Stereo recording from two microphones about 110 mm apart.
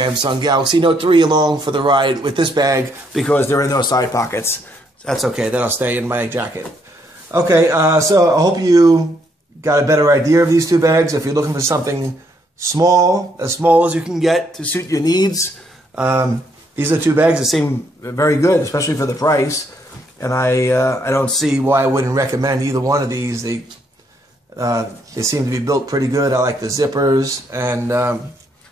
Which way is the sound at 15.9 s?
15° right (ahead or behind).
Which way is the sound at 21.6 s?
20° right (ahead or behind).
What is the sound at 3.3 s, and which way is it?
Speech, 25° left (ahead or behind).